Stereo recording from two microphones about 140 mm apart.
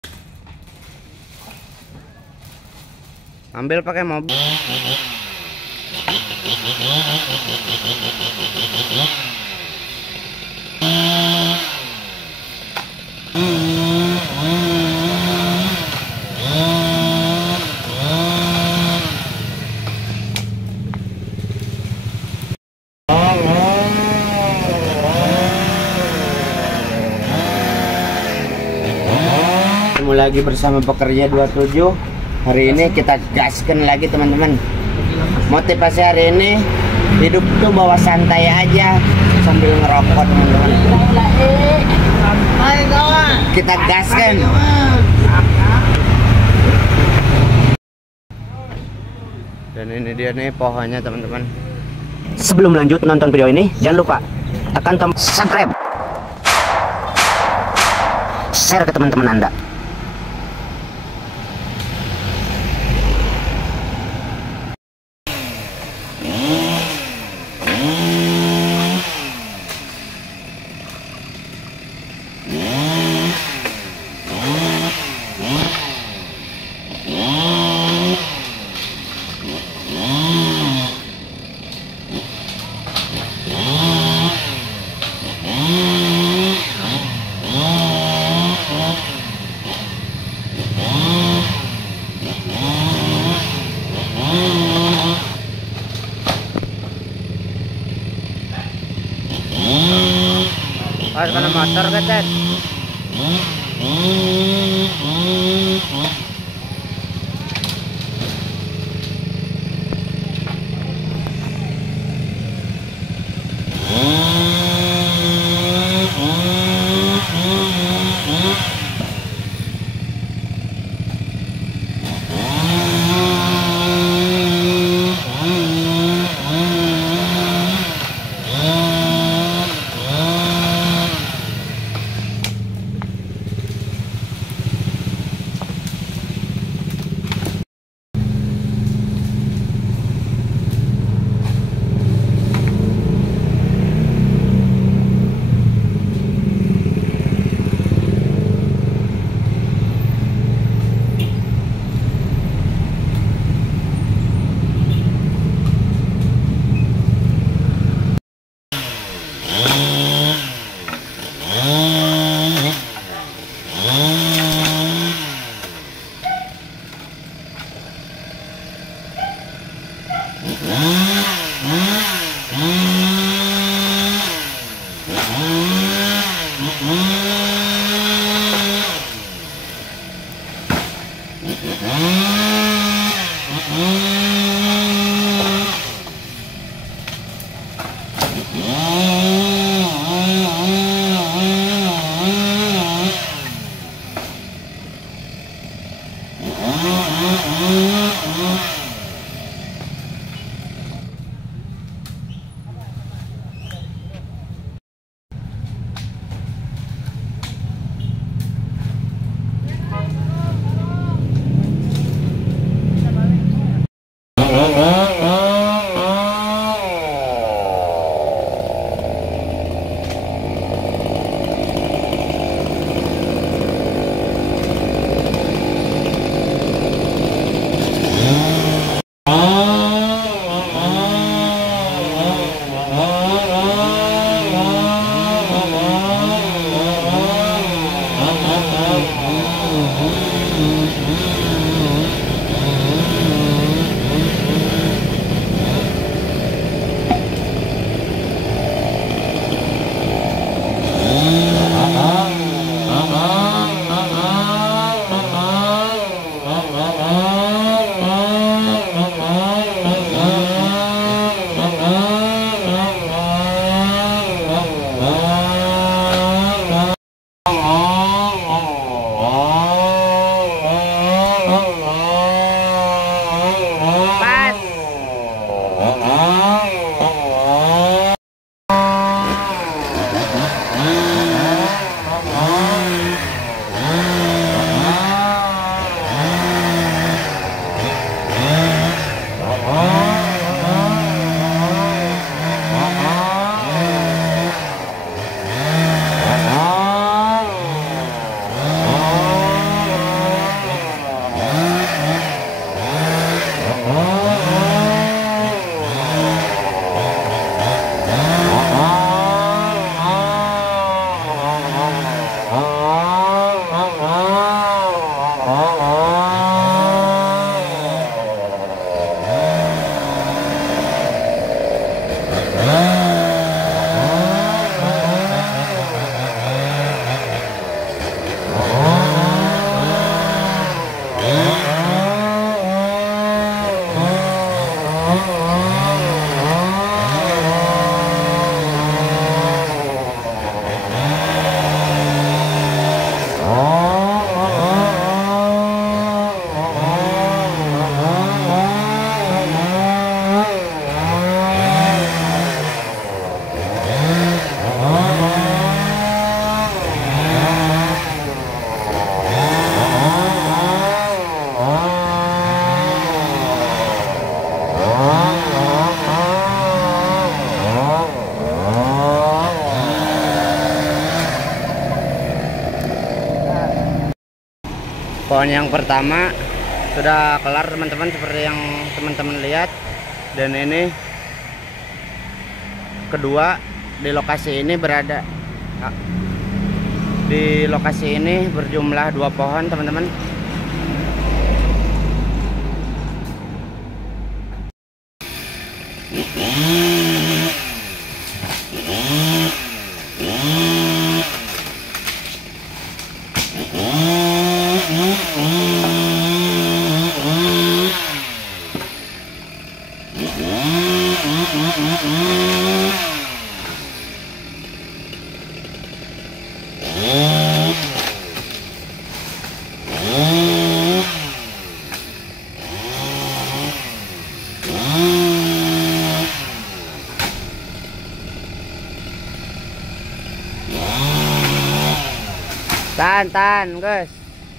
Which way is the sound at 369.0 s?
10° right (ahead or behind).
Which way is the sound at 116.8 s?
10° right (ahead or behind).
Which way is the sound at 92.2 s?
15° right (ahead or behind).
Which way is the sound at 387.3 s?
5° left (ahead or behind).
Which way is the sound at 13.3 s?
Centre (ahead or behind).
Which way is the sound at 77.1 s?
10° right (ahead or behind).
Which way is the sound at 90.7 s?
15° right (ahead or behind).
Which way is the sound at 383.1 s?
5° left (ahead or behind).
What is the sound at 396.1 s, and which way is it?
Chainsaw, centre (ahead or behind).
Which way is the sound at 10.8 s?
Centre (ahead or behind).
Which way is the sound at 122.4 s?
5° right (ahead or behind).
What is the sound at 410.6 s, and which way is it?
Chainsaw, 5° right (ahead or behind).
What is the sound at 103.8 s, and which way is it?
Chainsaw, 15° right (ahead or behind).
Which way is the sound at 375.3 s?
5° left (ahead or behind).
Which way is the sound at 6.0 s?
Centre (ahead or behind).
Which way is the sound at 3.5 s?
10° left (ahead or behind).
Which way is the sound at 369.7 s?
Centre (ahead or behind).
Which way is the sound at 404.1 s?
5° right (ahead or behind).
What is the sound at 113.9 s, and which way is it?
Chainsaw, 20° right (ahead or behind).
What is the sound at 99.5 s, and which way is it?
Chainsaw, 15° right (ahead or behind).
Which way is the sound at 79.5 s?
15° right (ahead or behind).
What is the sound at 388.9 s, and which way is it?
Speech, centre (ahead or behind).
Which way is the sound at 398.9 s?
Centre (ahead or behind).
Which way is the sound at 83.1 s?
15° right (ahead or behind).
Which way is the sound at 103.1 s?
15° right (ahead or behind).